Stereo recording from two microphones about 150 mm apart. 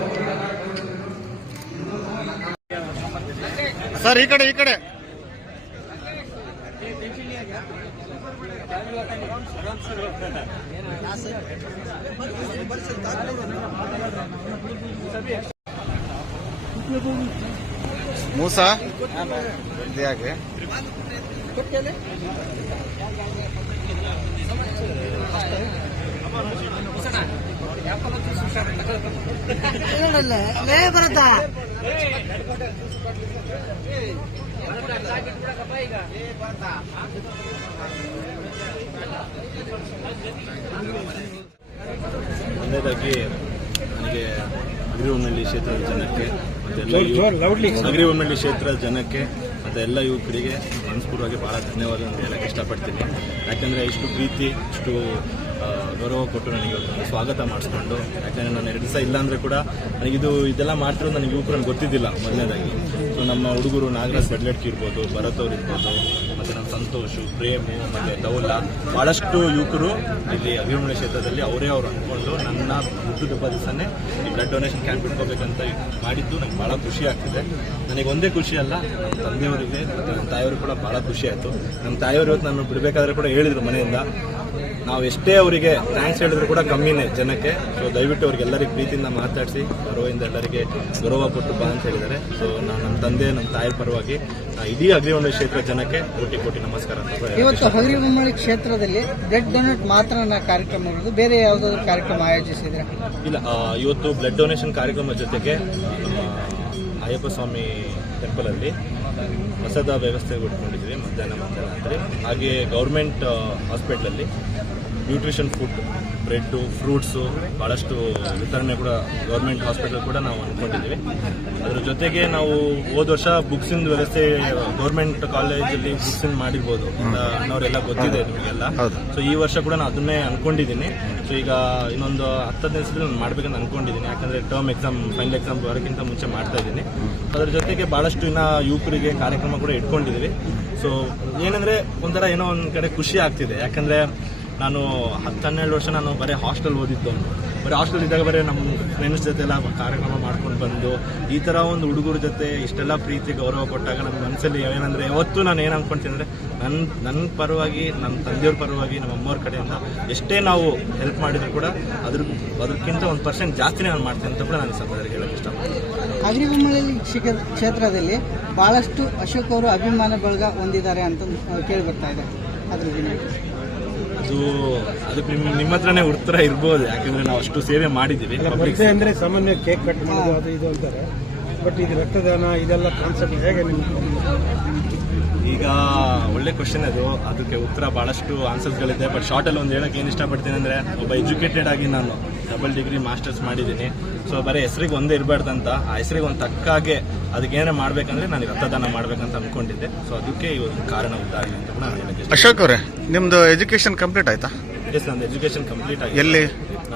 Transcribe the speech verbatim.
Sir ಈ ಕಡೆ ಈ ಕಡೆ ಮೂಸಾ ಇದಾಗೆ ಬರುತ್ತಾ ಒಂದನೇದಾಗಿ ನನಗೆ ಅಗ್ರಿಬೊಮ್ಮನಹಳ್ಳಿ ಕ್ಷೇತ್ರದ ಜನಕ್ಕೆ ಮತ್ತೆ ಅಗ್ರಿಬೊಮ್ಮನಹಳ್ಳಿ ಕ್ಷೇತ್ರದ ಜನಕ್ಕೆ ಮತ್ತು ಎಲ್ಲ ಯುವಕರಿಗೆ ಮನಸ್ಪೂರ್ವವಾಗಿ ಭಾಳ ಧನ್ಯವಾದ ಅಂತ ಹೇಳಕ್ಕೆ ಇಷ್ಟಪಡ್ತೀನಿ. ಯಾಕೆಂದರೆ ಇಷ್ಟು ಪ್ರೀತಿ ಇಷ್ಟು ಗೌರವ ಕೊಟ್ಟು ನನಗೆ ಸ್ವಾಗತ ಮಾಡಿಸ್ಕೊಂಡು, ಯಾಕೆಂದರೆ ನಾನು ಎರಡು ದಿವಸ ಇಲ್ಲಾಂದರೆ ಕೂಡ ನನಗಿದು ಇದೆಲ್ಲ ಮಾಡ್ತಿರೋದು ನನಗೆ ಯುವಕರನ್ನು ಗೊತ್ತಿದ್ದಿಲ್ಲ ಮೊದಲನೇದಾಗಿ. ಸೊ ನಮ್ಮ ಹುಡುಗರು ನಾಗರಾಜ್ ಬೆಡ್ಲಟ್ಕಿ ಇರ್ಬೋದು, ಭರತ್ ಅವ್ರು ಇರ್ಬೋದು, ಮತ್ತು ನಮ್ಮ ಸಂತೋಷು, ಪ್ರೇಮು ಮತ್ತು ದೌಲ, ಭಾಳಷ್ಟು ಯುವಕರು ಇಲ್ಲಿ ಅಗ್ರಿಬೊಮ್ಮನಹಳ್ಳಿ ಕ್ಷೇತ್ರದಲ್ಲಿ ಅವರೇ ಅವ್ರು ಅಂದ್ಕೊಂಡು ನನ್ನ ಹುಟ್ಟುಹಬ್ಬ ದಿವಸನೇ ಈ ಬ್ಲಡ್ ಡೊನೇಷನ್ ಕ್ಯಾಂಪ್ ಇಟ್ಕೋಬೇಕಂತ ಮಾಡಿದ್ದು ನಂಗೆ ಭಾಳ ಖುಷಿ ಆಗ್ತಿದೆ. ನನಗೆ ಒಂದೇ ಖುಷಿ ಅಲ್ಲ, ನಮ್ಮ ತಂದೆಯವರಿಗೆ ಮತ್ತು ನಮ್ಮ ತಾಯಿಯವ್ರಿಗೆ ಕೂಡ ಭಾಳ ಖುಷಿ ಆಯಿತು. ನಮ್ಮ ತಾಯಿಯವರು ಇವತ್ತು ನಾನು ಬಿಡಬೇಕಾದ್ರೆ ಕೂಡ ಹೇಳಿದರು ಮನೆಯಿಂದ, ನಾವು ಎಷ್ಟೇ ಅವರಿಗೆ ಥ್ಯಾಂಕ್ಸ್ ಹೇಳಿದ್ರು ಕೂಡ ಕಮ್ಮಿನೇ ಜನಕ್ಕೆ. ಸೊ ದಯವಿಟ್ಟು ಅವ್ರಿಗೆಲ್ಲರಿಗೆ ಪ್ರೀತಿಯಿಂದ ಮಾತಾಡಿಸಿ ಗೌರವದಿಂದ ಎಲ್ಲರಿಗೆ ಗೌರವ ಕೊಟ್ಟು ಬಾ ಅಂತ ಹೇಳಿದ್ದಾರೆ. ಸೊ ನಾನು ನಮ್ಮ ತಂದೆ ನಮ್ಮ ತಾಯಿಯ ಪರವಾಗಿ ಇಡೀ ಅಗ್ರಿಬೊಮ್ಮನಹಳ್ಳಿ ಕ್ಷೇತ್ರ ಜನಕ್ಕೆ ಕೋಟಿ ಕೋಟಿ ನಮಸ್ಕಾರ ಅಂತ. ಇವತ್ತು ಅಗ್ರಿಬೊಮ್ಮನಹಳ್ಳಿ ಕ್ಷೇತ್ರದಲ್ಲಿ ಬ್ಲಡ್ ಡೊನೇಟ್ ಮಾತ್ರ ಕಾರ್ಯಕ್ರಮ ಇರೋದು, ಬೇರೆ ಯಾವುದಾದ್ರು ಕಾರ್ಯಕ್ರಮ ಆಯೋಜಿಸಿದ್ರೆ? ಇಲ್ಲ, ಇವತ್ತು ಬ್ಲಡ್ ಡೊನೇಷನ್ ಕಾರ್ಯಕ್ರಮ ಜೊತೆಗೆ ನಮ್ಮ ಅಯ್ಯಪ್ಪ ಸ್ವಾಮಿ ಟೆಂಪಲಲ್ಲಿ ಪ್ರಸಾದ ವ್ಯವಸ್ಥೆ ಇಟ್ಕೊಂಡಿದ್ವಿ ಮಧ್ಯಾಹ್ನ ಮಧ್ಯಾಹ್ನ. ಹಾಗೆ ಗೌರ್ಮೆಂಟ್ ಹಾಸ್ಪಿಟ್ಲಲ್ಲಿ ನ್ಯೂಟ್ರಿಷನ್ ಫುಡ್, ಬ್ರೆಡ್ಡು, ಫ್ರೂಟ್ಸು ಭಾಳಷ್ಟು ವಿತರಣೆ ಕೂಡ ಗೌರ್ಮೆಂಟ್ ಹಾಸ್ಪಿಟಲ್ ಕೂಡ ನಾವು ಅಂದ್ಕೊಂಡಿದ್ದೀವಿ. ಅದರ ಜೊತೆಗೆ ನಾವು ಹೋದ ವರ್ಷ ಬುಕ್ಸಿನ ವ್ಯವಸ್ಥೆ ಗೌರ್ಮೆಂಟ್ ಕಾಲೇಜಲ್ಲಿ ಬುಕ್ಸಿನ ಮಾಡಿರ್ಬೋದು, ಅಣ್ಣವರೆಲ್ಲ ಗೊತ್ತಿದೆ ನಿಮಗೆಲ್ಲ. ಸೊ ಈ ವರ್ಷ ಕೂಡ ನಾನು ಅದನ್ನೇ ಅಂದ್ಕೊಂಡಿದ್ದೀನಿ. ಸೊ ಈಗ ಇನ್ನೊಂದು ಹತ್ತನೇ ದಿವಸದಲ್ಲಿ ನಾನು ಮಾಡ್ಬೇಕಂತ ಅಂದ್ಕೊಂಡಿದ್ದೀನಿ, ಯಾಕಂದರೆ ಟರ್ಮ್ ಎಕ್ಸಾಮ್ ಫೈನಲ್ ಎಕ್ಸಾಮ್ ಬರೋಕ್ಕಿಂತ ಮುಂಚೆ ಮಾಡ್ತಾ ಇದ್ದೀನಿ. ಅದರ ಜೊತೆಗೆ ಭಾಳಷ್ಟು ಇನ್ನು ಯುವಕರಿಗೆ ಕಾರ್ಯಕ್ರಮ ಕೂಡ ಇಟ್ಕೊಂಡಿದ್ದೀವಿ. ಸೊ ಏನಂದರೆ ಒಂಥರ ಏನೋ ಒಂದು ಕಡೆ ಖುಷಿ ಆಗ್ತಿದೆ, ಯಾಕಂದರೆ ನಾನು ಹತ್ತು ಹನ್ನೆರಡು ವರ್ಷ ನಾನು ಬರೀ ಹಾಸ್ಟೆಲ್ ಓದಿದ್ದು. ಬರೀ ಹಾಸ್ಟೆಲ್ ಇದ್ದಾಗ ಬರೀ ನಮ್ಮ ಫ್ರೆಂಡ್ಸ್ ಜೊತೆ ಎಲ್ಲ ಕಾರ್ಯಕ್ರಮ ಮಾಡ್ಕೊಂಡು ಬಂದು ಈ ಥರ ಒಂದು ಹುಡುಗರ ಜೊತೆ ಇಷ್ಟೆಲ್ಲ ಪ್ರೀತಿ ಗೌರವ ಕೊಟ್ಟಾಗ ನಮ್ಮ ಮನಸ್ಸಲ್ಲಿ ಏನಂದರೆ ಯಾವತ್ತೂ ನಾನು ಏನು ಅಂದ್ಕೊಳ್ತೀನಿ ಅಂದರೆ ನನ್ನ ನನ್ನ ಪರವಾಗಿ, ನಮ್ಮ ತಂದೆಯವ್ರ ಪರವಾಗಿ, ನಮ್ಮ ಅಮ್ಮವ್ರ ಕಡೆಯಿಂದ ಎಷ್ಟೇ ನಾವು ಹೆಲ್ಪ್ ಮಾಡಿದ್ರು ಕೂಡ ಅದ್ರ ಅದಕ್ಕಿಂತ ಒಂದು ಪರ್ಸೆಂಟ್ ಜಾಸ್ತಿನೇ ನಾನು ಮಾಡ್ತೀನಿ ಅಂತ ಕೂಡ ನಾನು ಸಂದರ್ಭದಲ್ಲಿ ಹೇಳೋಕ್ಕೆ ಇಷ್ಟಪಡ್ತೀನಿ. ಅಗ್ರಿಬೊಮ್ಮನಹಳ್ಳಿ ಕ್ಷೇತ್ರದಲ್ಲಿ ಭಾಳಷ್ಟು ಅಶೋಕ್ ಅವರು ಅಭಿಮಾನ ಬಳಗ ಹೊಂದಿದ್ದಾರೆ ಅಂತ ಕೇಳಿ ಬರ್ತಾ ಇದೆ. ಅದ್ರ ದಿನ ಅದು ಅದಕ್ಕೆ ನಿಮ್ಮ ನಿಮ್ಮ ಹತ್ರನೇ ಉತ್ತರ ಇರ್ಬೋದು, ಯಾಕಂದ್ರೆ ನಾವು ಅಷ್ಟು ಸೇವೆ ಮಾಡಿದ್ದೀವಿ. ಅಂದ್ರೆ ಸಾಮಾನ್ಯ ಕೇಕ್ ಕಟ್ ಮಾಡೋದು ಅದು ಇದು ಅಂತಾರೆ, ಬಟ್ ಇದು ರಕ್ತದಾನ ಇದೆಲ್ಲ ಕಾನ್ಸೆಪ್ಟ್ ಹೇಗೆ ನಿಮ್ಗೆ? ಈಗ ಒಳ್ಳೆ ಕ್ವಶನ್ ಅದು, ಅದಕ್ಕೆ ಉತ್ತರ ಭಾಳಷ್ಟು ಆನ್ಸರ್ಸ್ಗಳಿದೆ. ಬಟ್ ಶಾರ್ಟಲ್ಲಿ ಒಂದು ಹೇಳಕ್ಕೆ ಏನು ಇಷ್ಟಪಡ್ತೀನಿ ಅಂದರೆ, ಒಬ್ಬ ಎಜುಕೇಟೆಡ್ ಆಗಿ ನಾನು ಡಬಲ್ ಡಿಗ್ರಿ ಮಾಸ್ಟರ್ಸ್ ಮಾಡಿದ್ದೀನಿ. ಸೊ ಬರೀ ಹೆಸರಿಗೆ ಒಂದೇ ಇರಬಾರ್ದಂತ, ಆ ಹೆಸರಿಗೆ ಒಂದು ತಕ್ಕಾಗೆ ಅದಕ್ಕೆ ಏನೇ ಮಾಡ್ಬೇಕಂದ್ರೆ ನಾನು ರಕ್ತದಾನ ಮಾಡ್ಬೇಕಂತ ಅನ್ಕೊಂಡಿದ್ದೆ. ಸೊ ಅದಕ್ಕೆ ಇವತ್ತು ಕಾರಣ ಉದಾಹರಣೆ ಅಂತ ನಾನು ಹೇಳಕ್ಕೆ. ಅಶೋಕ್ ಅವರೇ, ನಿಮ್ದು ಎಜುಕೇಶನ್ ಕಂಪ್ಲೀಟ್ ಆಯ್ತಾ? ಎಸ್, ನಂದು ಎಜುಕೇಶನ್ ಕಂಪ್ಲೀಟ್ ಆಗಿದೆ. ಎಲ್ಲಿ?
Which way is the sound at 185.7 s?
5° left (ahead or behind).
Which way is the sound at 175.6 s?
Centre (ahead or behind).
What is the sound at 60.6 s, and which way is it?
A man's voice, 35° left (ahead or behind).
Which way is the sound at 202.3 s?
5° left (ahead or behind).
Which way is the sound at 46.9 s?
85° left.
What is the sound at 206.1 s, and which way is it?
A man's voice, 10° left (ahead or behind).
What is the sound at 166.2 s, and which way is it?
Speech, 55° left (ahead or behind).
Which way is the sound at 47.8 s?
35° left (ahead or behind).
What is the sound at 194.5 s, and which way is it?
Speech, centre (ahead or behind).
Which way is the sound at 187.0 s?
15° right (ahead or behind).